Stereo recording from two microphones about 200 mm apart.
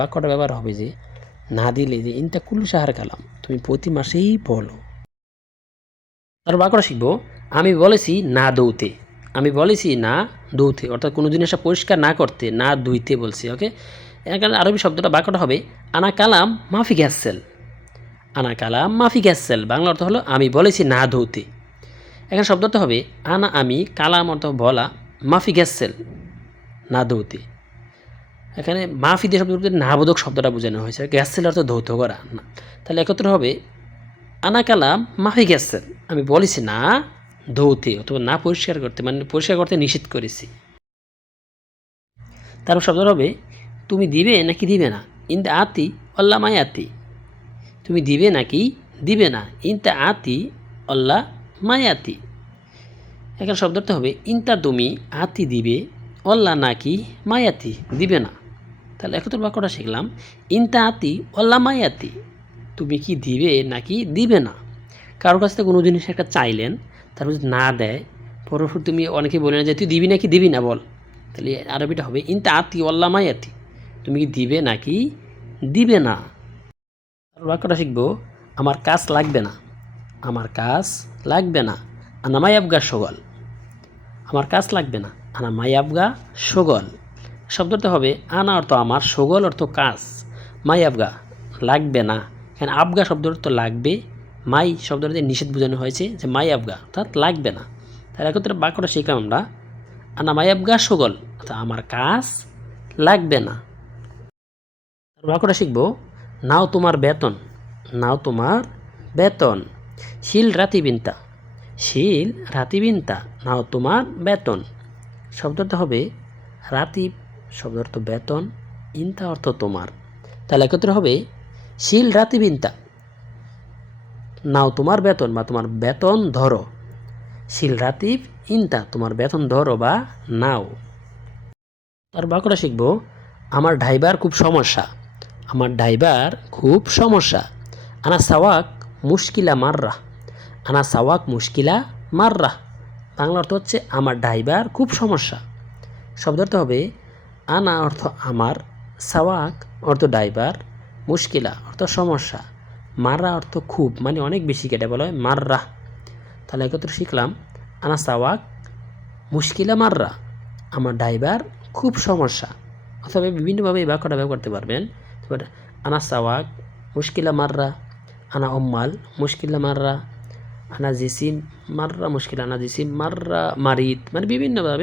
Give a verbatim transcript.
বাক্যটা ব্যবহার হবে যে না দিলে যে ইনটা কুল্লু শাহর কালাম, তুমি প্রতি মাসেই বলো। তার বাক্যটা শিখবো, আমি বলেছি না দৌতে, আমি বলেছি না দৌতে, অর্থাৎ কোনো জিনিসটা পরিষ্কার না করতে, না ধুইতে বলছি। ওকে, এখানে আরবি শব্দটা বাক্যটা হবে আনা কালাম মাফি গ্যাসেল, আনা কালাম মাফি গ্যাসেল, বাংলা অর্থ হলো আমি বলেছি না ধৌতে। এখানে শব্দটা হবে আনা আমি, কালাম অর্থ বলা, মাফি গ্যাসেল না ধৌতে। এখানে মাফি দিয়ে শব্দ নাবোধক শব্দটা বোঝানো হয়েছে, গ্যাসেল অর্থ ধৌত করা না। তাহলে একত্র হবে আনা কালাম মাফি গ্যাসেল, আমি বলেছি না ধৌতে অথবা না পরিষ্কার করতে, মানে পরিষ্কার করতে নিষেধ করেছি। তারপর শব্দটা হবে তুমি দিবে নাকি দিবে না, ইনতা আতি অল্লা মাই আতি, তুমি দিবে নাকি দিবে না, ইনতা আতি অল্লা মাই আতি। এখানে শব্দটা হবে ইনতা তুমি আতি দিবে, অল্লা নাকি মায়াতি দিবে না। তাহলে একত্র বাক্যটা শিখলাম ইনতা আতি অল্লা মায়াতি, তুমি কি দিবে নাকি দিবে না। কারোর কাছ থেকে কোনো জিনিস একটা চাইলেন, তারপর না দেয়, পরবর্তী তুমি অনেকে বলে না যে তুই দিবি নাকি দিবি না বল, তাহলে আরবিটা হবে ইনতা আতি অল্লা মায়াতি, তুমি কি দিবে নাকি দিবে না। বাক্যটা শিখবো আমার কাজ লাগবে না, আমার কাজ লাগবে না, আনা মায়াবগা সগল, আমার কাজ লাগবে না, আনা মায়াবগা সগল। শব্দটা হবে আনা অর্থ আমার, সগল অর্থ কাজ, মায়াবগা লাগবে না। এখানে আবগা শব্দটা তো লাগবে, মাই শব্দটা নিষেধ বোঝানো হয়েছে যে মায়াবগা অর্থাৎ লাগবে না। তাহলে একত্রে বাক্যটা শিখলাম আমরা আনা মায়াবগা সগল, অর্থাৎ আমার কাজ লাগবে না। বাক্যটা শিখবো নাও তোমার বেতন, নাও তোমার বেতন, শিল রাতিবিনতা, শিল রাতিবিনতা, নাও তোমার বেতন। শব্দটা হবে রাতিব শব্দ অর্থ বেতন, ইনতা অর্থ তোমার, তাহলে একত্রে হবে শিল রাতিবিনতা, নাও তোমার বেতন বা তোমার বেতন ধরো, শিল রাতিব ইনতা, তোমার বেতন ধরো বা নাও। তার বাক্যটা শিখবো আমার ড্রাইভার খুব সমস্যা, আমার ড্রাইভার খুব সমস্যা, আনা সাওয়াক মুশকিলা মাররা, আনা সাওয়াক মুশকিলা মাররা, বাংলা অর্থ হচ্ছে আমার ড্রাইভার খুব সমস্যা। শব্দ অর্থ হবে আনা অর্থ আমার, সাওয়াক অর্থ ড্রাইভার, মুশকিলা অর্থ সমস্যা, মাররা অর্থ খুব, মানে অনেক বেশি, কেটে বলা হয় মাররা। তাহলে একত্রে শিখলাম আনা সাওয়াক মুশকিলা মাররা, আমার ড্রাইভার খুব সমস্যা। অথবা বিভিন্নভাবে এই বাক্যটা ব্যবহার করতে পারবেন। আনা সাওয়াক মুশকিলা মাররা, আনা ওম্মাল মুশকিলা মাররা, আনা জিসিম মাররা মুশকিলা, আনা জিসিম মাররা মারিদ, মানে বিভিন্নভাবে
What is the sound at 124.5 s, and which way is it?
Speech, 15° left (ahead or behind).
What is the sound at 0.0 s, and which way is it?
Speech, 20° left (ahead or behind).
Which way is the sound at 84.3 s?
10° left (ahead or behind).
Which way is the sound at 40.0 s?
10° left (ahead or behind).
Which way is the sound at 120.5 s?
25° left (ahead or behind).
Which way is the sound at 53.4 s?
Centre (ahead or behind).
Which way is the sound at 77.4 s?
15° left (ahead or behind).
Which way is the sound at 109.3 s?
15° left (ahead or behind).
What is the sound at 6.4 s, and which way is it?
Speech, 30° left (ahead or behind).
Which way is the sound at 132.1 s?
30° left (ahead or behind).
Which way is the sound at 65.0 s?
5° left (ahead or behind).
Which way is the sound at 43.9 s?
10° left (ahead or behind).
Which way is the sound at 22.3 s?
Centre (ahead or behind).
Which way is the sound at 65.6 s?
5° right (ahead or behind).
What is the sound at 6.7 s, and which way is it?
Speech, 15° left (ahead or behind).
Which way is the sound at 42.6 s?
10° left (ahead or behind).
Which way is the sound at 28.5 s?
Centre (ahead or behind).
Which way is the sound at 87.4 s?
5° left (ahead or behind).